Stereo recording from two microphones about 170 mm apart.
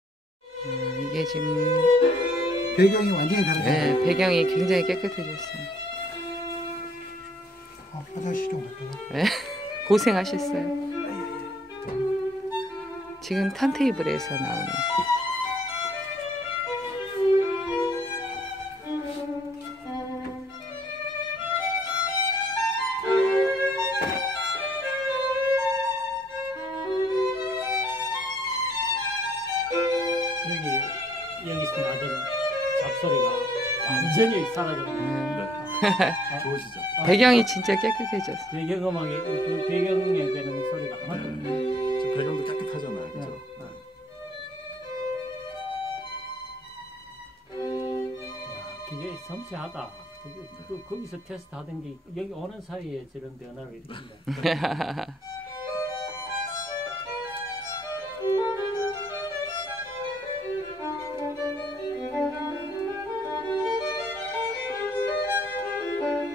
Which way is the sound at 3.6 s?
Centre (ahead or behind).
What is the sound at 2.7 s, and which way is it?
Speech, 70° left (ahead or behind).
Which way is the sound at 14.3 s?
10° right (ahead or behind).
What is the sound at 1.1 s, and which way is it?
Music, centre (ahead or behind).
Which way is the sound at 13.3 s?
Centre (ahead or behind).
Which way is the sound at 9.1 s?
Centre (ahead or behind).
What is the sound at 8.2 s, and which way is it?
Speech, 50° left (ahead or behind).